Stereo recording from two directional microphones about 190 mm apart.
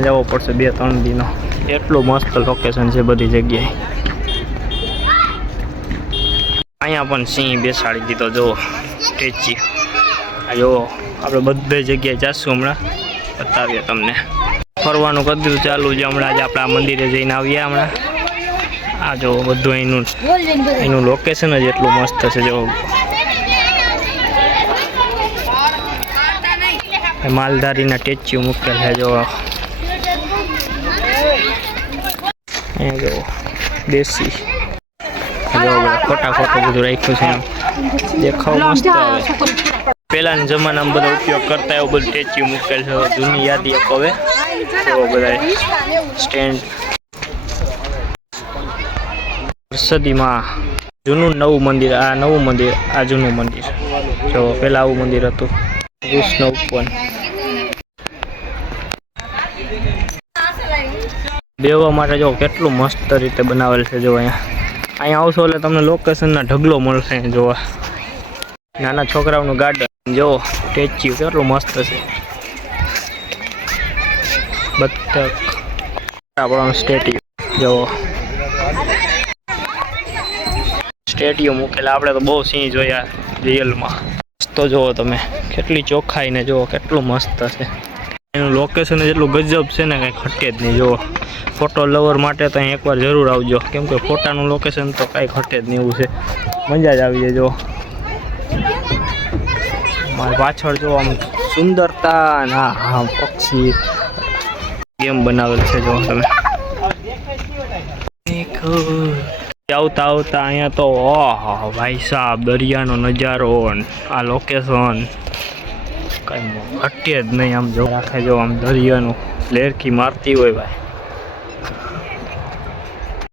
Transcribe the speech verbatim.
જવો પડશે બે ત્રણ દિનો. એટલું મસ્ત લોકેશન છે બધી જગ્યાએ. અહીંયા પણ સિંહ બેસાડી દીધો જુઓ સ્ટેચ્યુ. આ જુઓ આપણે બધી જગ્યાએ જઈશું હમણાં બતાવીએ તમને. ફરવાનું કદું ચાલુ છે હમણાં જ આપણે આ મંદિરે જઈને આવ્યા હમણાં. આ જો બધું એનું એનું લોકેશન જ એટલું મસ્ત છે. જો માલધારીના સ્ટેચ્યુ મૂકેલ છે. જો અહીંયા જો દેશી જો ખોટા ખોટું બધું રાખ્યું છે. દેખાવ મસ્ત આવે. પહેલાના જમાનામાં બધો ઉપયોગ કરતા એવું બધું સ્ટેચ્યુ મૂકેલ છે. જૂની યાદી એક હવે એવો બધા સ્ટેન્ડ. સદીમાં જૂનું નવું મંદિર. આ નવું મંદિર, આ જૂનું મંદિર. જો પહેલાં આવું મંદિર હતું. કૃષ્ણ ઉપવન. બેવા માટે જો કેટલું મસ્ત રીતે બનાવેલ છે. જો અહીંયા અહીંયા આવશો એટલે તમને લોકેશનના ઢગલો મળશે જોવા. નાના છોકરાઓનું ગાર્ડન. જો સ્ટેચ્યુ કેટલું મસ્ત છે. બતક આપણો સ્ટેચ્યુ. જો સ્ટેચ્યુ મૂકેલા. આપણે તો બહુ સિંહ જોયા રિયલમાં. તો જુઓ તમે કેટલી ચોખ્ખાઈ ને જુઓ કેટલું મસ્ત છે. એનું લોકેશન જ એટલું ગજબ છે ને કાંઈ ઘટે જ નહીં. જુઓ ફોટો લવર માટે તો અહીં એકવાર જરૂર આવજો, કેમ કે ફોટાનું લોકેશન તો કાંઈ ઘટે જ નહીં એવું છે. મજા જ આવી જાય. જો મારી પાછળ જો આમ સુંદરતા. હા હા પક્ષી ગેમ બનાવેલ છે. જો તમે આવતા આવતા અહીંયા તો ઓહ ભાઈ સાહેબ દરિયાનો નજારો. આ લોકેશન કંઈ ઘટે જ નહીં. આમ જો રાખે જો આમ દરિયાનું લેરકી મારતી હોય ભાઈ.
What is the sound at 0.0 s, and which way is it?
Speech, 10° left (ahead or behind).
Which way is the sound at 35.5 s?
15° left (ahead or behind).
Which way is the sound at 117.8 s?
30° right (ahead or behind).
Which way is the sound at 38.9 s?
20° right (ahead or behind).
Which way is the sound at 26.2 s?
65° left (ahead or behind).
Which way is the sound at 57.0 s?
55° left (ahead or behind).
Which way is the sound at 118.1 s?
10° right (ahead or behind).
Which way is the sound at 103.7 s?
40° left (ahead or behind).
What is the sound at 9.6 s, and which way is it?
Children playing, 35° right (ahead or behind).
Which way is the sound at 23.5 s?
55° left (ahead or behind).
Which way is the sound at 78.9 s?
65° left (ahead or behind).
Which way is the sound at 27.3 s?
15° left (ahead or behind).